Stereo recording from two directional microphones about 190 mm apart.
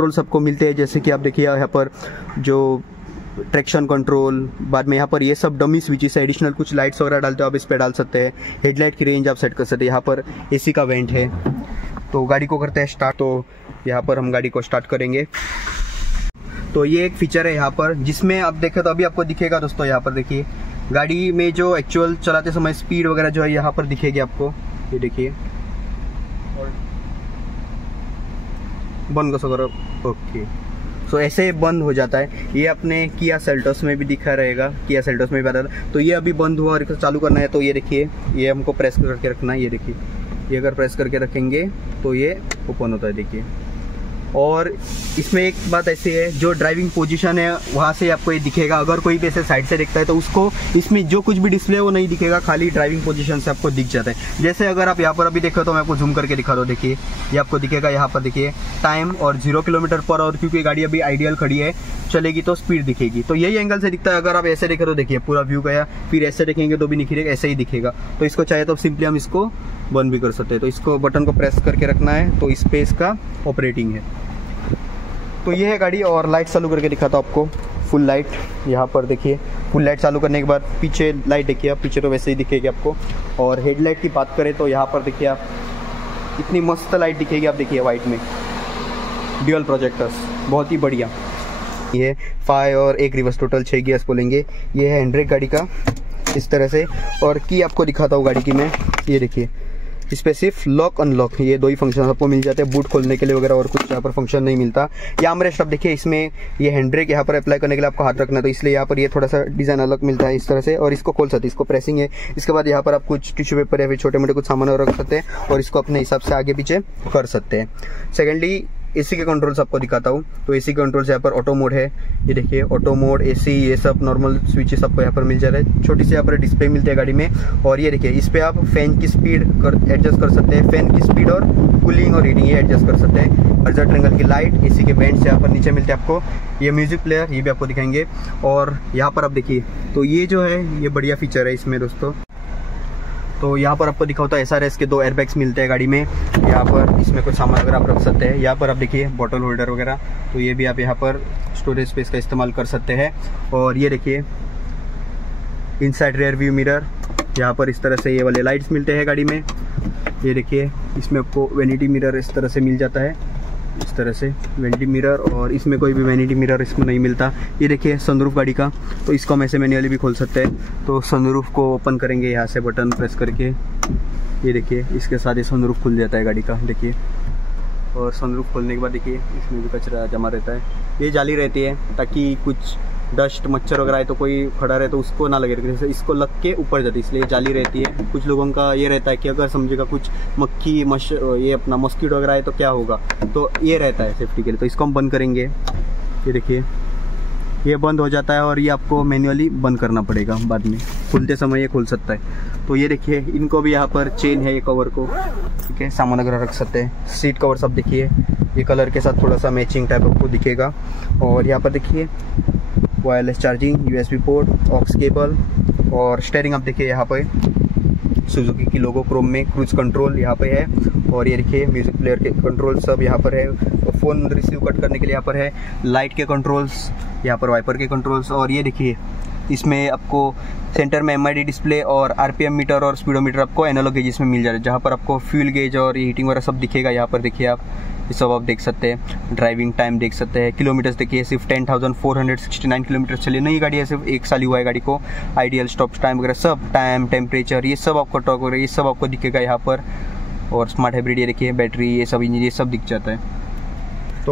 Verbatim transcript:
सबको मिलते हैं, जैसे कि आप देखिए यहाँ पर जो ट्रैक्शन कंट्रोल, बाद में यहाँ पर ये सब डमी स्विचेस है, एडिशनल कुछ लाइट्स वगैरह डालते हो आप इस पर डाल सकते हैं। हेडलाइट की रेंज आप सेट कर सकते हैं। यहाँ पर एसी का वेंट है। तो गाड़ी को करते हैं स्टार्ट। तो यहाँ पर हम गाड़ी को स्टार्ट करेंगे। तो ये एक फीचर है यहाँ पर, जिसमें आप देखें तो अभी आपको दिखेगा दोस्तों, यहाँ पर देखिए गाड़ी में जो एक्चुअल चलाते समय स्पीड वगैरह जो है यहाँ पर दिखेगी आपको। ये देखिए बंद कर सको। ओके, सो so, ऐसे बंद हो जाता है। ये अपने किया सेल्टोस में भी दिखा रहेगा, किया सेल्टोस में भी आता था। तो ये अभी बंद हुआ और चालू करना है तो ये देखिए, ये हमको प्रेस करके रखना है। ये देखिए, ये अगर प्रेस करके रखेंगे तो ये ओपन होता है। देखिए, और इसमें एक बात ऐसी है, जो ड्राइविंग पोजीशन है वहाँ से आपको ये दिखेगा। अगर कोई भी ऐसे साइड से देखता है तो उसको इसमें जो कुछ भी डिस्प्ले है वो नहीं दिखेगा, खाली ड्राइविंग पोजीशन से आपको दिख जाता है। जैसे अगर आप यहाँ पर अभी देखो तो मैं आपको जूम करके दिखा दो। देखिए, ये आपको दिखेगा यहाँ पर, देखिए टाइम और जीरो किलोमीटर पर आवर, क्योंकि गाड़ी अभी आइडियल खड़ी है, चलेगी तो स्पीड दिखेगी। तो यही एंगल से दिखता है। अगर आप ऐसे देखें तो देखिए पूरा व्यू गया, फिर ऐसे देखेंगे तो भी नहीं दिखेगा, ऐसे ही दिखेगा। तो इसको चाहे तो सिंपली हम इसको बंद भी कर सकते हैं। तो इसको बटन को प्रेस करके रखना है, तो इस पे इसका ऑपरेटिंग है। तो ये है गाड़ी। और लाइट चालू करके दिखाता हूँ आपको। फुल लाइट यहाँ पर देखिए, फुल लाइट चालू करने के बाद पीछे लाइट देखिए आप, पीछे तो वैसे ही दिखेगी आपको। और हेडलाइट की बात करें तो यहाँ पर देखिए आप, इतनी मस्त लाइट दिखेगी आप। देखिए वाइट में ड्यूअल प्रोजेक्टर्स, बहुत ही बढ़िया। ये फाइव और एक रिवर्स, टोटल छः गियर्स बोलेंगे। ये है हैंडब्रेक गाड़ी का इस तरह से। और की आपको दिखाता हूँ गाड़ी की मैं। ये देखिए, इस पर सिर्फ लॉक अनलॉक ये दो ही फंक्शन आपको मिल जाते हैं, बूट खोलने के लिए वगैरह और कुछ यहाँ पर फंक्शन नहीं मिलता। ये आर्मरेस्ट आप देखिए, इसमें ये हैंड ब्रेक यहाँ पर अप्लाई करने के लिए आपको हाथ रखना है, तो इसलिए यहाँ पर ये थोड़ा सा डिजाइन अलग मिलता है इस तरह से। और इसको खोल सकते हैं, इसको प्रेसिंग है। इसके बाद यहाँ पर आप कुछ टिश्यू पेपर या फिर छोटे मोटे कुछ सामान और रख सकते हैं, और इसको अपने हिसाब से आगे पीछे कर सकते हैं। सेकेंडली एसी के कंट्रोल्स आपको दिखाता हूँ। तो एसी कंट्रोल्स यहाँ पर ऑटो मोड है। ये देखिए ऑटो मोड, एसी, ये सब नॉर्मल स्विचेस आपको यहाँ पर मिल जा रहा है। छोटी सी यहाँ पर डिस्प्ले मिलती है गाड़ी में। और ये देखिए, इस पे आप फैन की स्पीड कर एडजस्ट कर सकते हैं। फैन की स्पीड और कूलिंग और हीटिंग ये एडजस्ट कर सकते हैं। अर्जर ट्रेंगल की लाइट, एसी के वेंट्स यहाँ पर नीचे मिलते हैं आपको। ये म्यूजिक प्लेयर, ये भी आपको दिखाएंगे। और यहाँ पर आप देखिए, तो ये जो है ये बढ़िया फीचर है इसमें दोस्तों। तो यहाँ पर आपको दिखा होता है एस आर एस के दो एयरबैग्स मिलते हैं गाड़ी में। यहाँ पर इसमें कुछ सामान वगैरह आप रख सकते हैं। यहाँ पर आप देखिए बॉटल होल्डर वगैरह, तो ये भी आप यहाँ पर स्टोरेज स्पेस का इस्तेमाल कर सकते हैं। और ये देखिए इनसाइड रियर व्यू मिरर, यहाँ पर इस तरह से ये वाले लाइट्स मिलते हैं गाड़ी में। ये देखिए, इसमें आपको वैनिटी मिरर इस तरह से मिल जाता है, इस तरह से वैनिटी मिरर। और इसमें कोई भी वैनिटी मिरर इसमें नहीं मिलता। ये देखिए सनरूफ गाड़ी का, तो इसको हम ऐसे मैन्युअली भी खोल सकते हैं। तो सनरूफ को ओपन करेंगे यहाँ से बटन प्रेस करके। ये देखिए, इसके साथ ही सनरूफ खुल जाता है गाड़ी का। देखिए, और सनरूफ खोलने के बाद देखिए इसमें भी कचरा जमा रहता है। ये जाली रहती है ताकि कुछ डस्ट मच्छर वगैरह है तो कोई खड़ा रहे तो उसको ना लगे, जैसे इसको लग के ऊपर जाती है, इसलिए जाली रहती है। कुछ लोगों का ये रहता है कि अगर समझेगा कुछ मक्खी मश ये अपना मस्कीटो वगैरह है तो क्या होगा, तो ये रहता है सेफ्टी के लिए। तो इसको हम बंद करेंगे। ये देखिए, ये बंद हो जाता है और ये आपको मैन्युअली बंद करना पड़ेगा बाद में, खुलते समय ये खुल सकता है। तो ये देखिए, इनको भी यहाँ पर चेन है ये कवर को, ठीक है, सामान वगैरह रख सकते हैं। सीट कवर सब देखिए, ये कलर के साथ थोड़ा सा मैचिंग टाइप आपको दिखेगा। और यहाँ पर देखिए wireless charging, USB port, aux cable. और स्टीयरिंग आप देखिए यहाँ पे सुजुकी की लोगो क्रोम में, क्रूज कंट्रोल यहाँ पे है। और ये देखिए म्यूजिक प्लेयर के कंट्रोल सब यहाँ पर है। फ़ोन रिसीव कट करने के लिए यहाँ पर है। लाइट के कंट्रोल्स, यहाँ पर वाइपर के कंट्रोल्स। और ये देखिए, इसमें आपको सेंटर में एम आई डी डिस्प्ले और आरपीएम मीटर और स्पीडोमीटर आपको एनालॉग गेज में मिल जा रहा है, जहाँ पर आपको फ्यूल गेज और हीटिंग वगैरह सब दिखेगा। यहाँ पर देखिए आप ये सब आप देख सकते हैं। ड्राइविंग टाइम देख सकते हैं। किलोमीटर्स देखिए, सिर्फ ten thousand four hundred sixty nine kilometre चली। नई गाड़ी है, सिर्फ एक साल हुआ है गाड़ी को। आइडियल स्टॉप टाइम वगैरह सब, टाइम, टेम्परेचर, ये सब आपको टॉक वगैरह ये सब आपको दिखेगा यहाँ पर। और स्मार्ट हाइब्रिड ये देखिए, बैटरी, ये सब ये सब दिख जाता है।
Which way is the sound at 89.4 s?
5° left (ahead or behind).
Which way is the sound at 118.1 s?
5° left (ahead or behind).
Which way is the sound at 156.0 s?
Centre (ahead or behind).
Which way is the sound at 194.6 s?
5° left (ahead or behind).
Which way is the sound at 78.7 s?
15° left (ahead or behind).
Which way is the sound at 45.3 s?
5° right (ahead or behind).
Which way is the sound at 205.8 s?
5° right (ahead or behind).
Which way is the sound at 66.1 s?
30° left (ahead or behind).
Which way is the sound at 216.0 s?
10° left (ahead or behind).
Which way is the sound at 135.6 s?
5° left (ahead or behind).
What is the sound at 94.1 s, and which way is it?
Speech, 15° right (ahead or behind).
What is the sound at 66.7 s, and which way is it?
Speech, 5° left (ahead or behind).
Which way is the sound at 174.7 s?
10° left (ahead or behind).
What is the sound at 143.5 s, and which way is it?
Speech, 5° right (ahead or behind).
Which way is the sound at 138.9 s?
Centre (ahead or behind).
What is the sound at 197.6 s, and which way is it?
Speech, 20° left (ahead or behind).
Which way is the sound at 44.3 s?
20° right (ahead or behind).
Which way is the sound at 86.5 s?
5° left (ahead or behind).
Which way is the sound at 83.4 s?
20° left (ahead or behind).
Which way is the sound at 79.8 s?
5° left (ahead or behind).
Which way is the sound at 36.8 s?
20° right (ahead or behind).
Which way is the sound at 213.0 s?
15° left (ahead or behind).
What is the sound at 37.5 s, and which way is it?
Speech, 5° right (ahead or behind).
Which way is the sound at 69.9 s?
30° right (ahead or behind).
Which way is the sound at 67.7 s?
5° right (ahead or behind).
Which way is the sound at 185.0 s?
30° right (ahead or behind).